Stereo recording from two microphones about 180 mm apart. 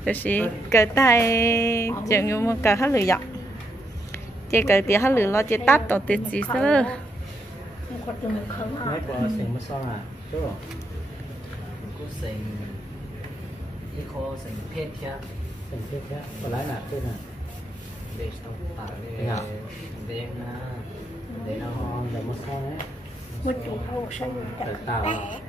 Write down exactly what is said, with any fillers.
就是个带讲有么个好旅游，这个点好旅游这搭到这几次。一颗成片片，成片片，我来哪这呢？เด็กต้องปากเลยเด็กนะเด็กน้องเดี๋ยวมาซ่อนนะมาจูบลูกฉันอยู่แต่ตา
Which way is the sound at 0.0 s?
10° left (ahead or behind).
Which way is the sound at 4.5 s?
15° left (ahead or behind).